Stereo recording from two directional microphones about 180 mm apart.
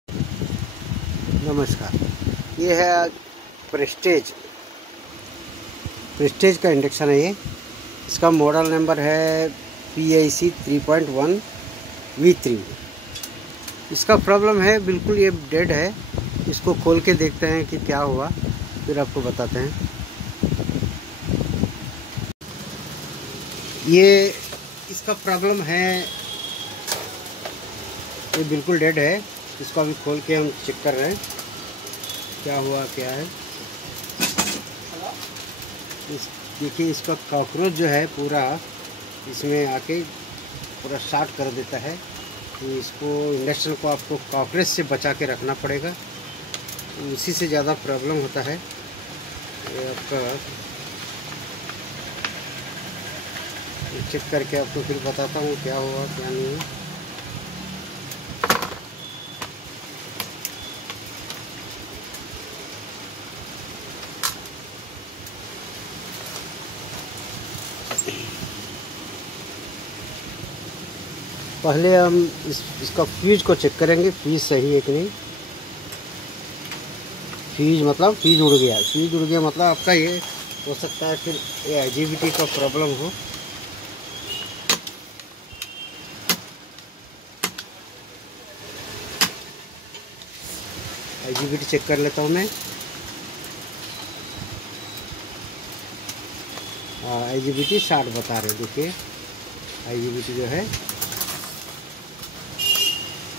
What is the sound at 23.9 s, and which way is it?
Speech, 60° left (ahead or behind).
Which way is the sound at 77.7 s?
30° left (ahead or behind).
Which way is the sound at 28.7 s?
50° left (ahead or behind).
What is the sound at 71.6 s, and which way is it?
Speech, 25° left (ahead or behind).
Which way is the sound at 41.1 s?
45° left (ahead or behind).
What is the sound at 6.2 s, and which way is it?
Speech, 15° right (ahead or behind).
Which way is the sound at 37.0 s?
50° left (ahead or behind).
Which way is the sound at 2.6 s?
20° right (ahead or behind).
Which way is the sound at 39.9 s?
45° left (ahead or behind).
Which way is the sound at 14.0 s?
10° right (ahead or behind).